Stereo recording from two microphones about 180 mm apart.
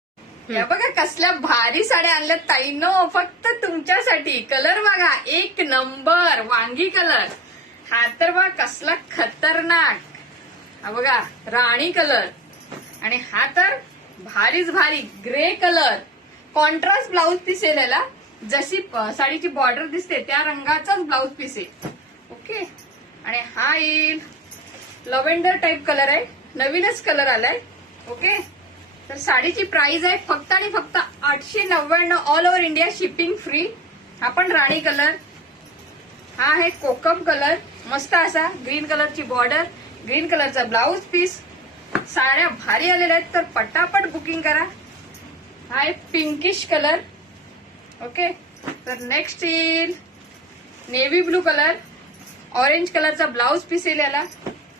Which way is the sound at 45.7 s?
20° left (ahead or behind).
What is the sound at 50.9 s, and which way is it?
A woman's voice, 20° left (ahead or behind).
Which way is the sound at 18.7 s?
20° left (ahead or behind).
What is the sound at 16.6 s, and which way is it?
A woman's voice, 20° left (ahead or behind).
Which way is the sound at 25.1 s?
20° left (ahead or behind).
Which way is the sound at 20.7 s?
20° left (ahead or behind).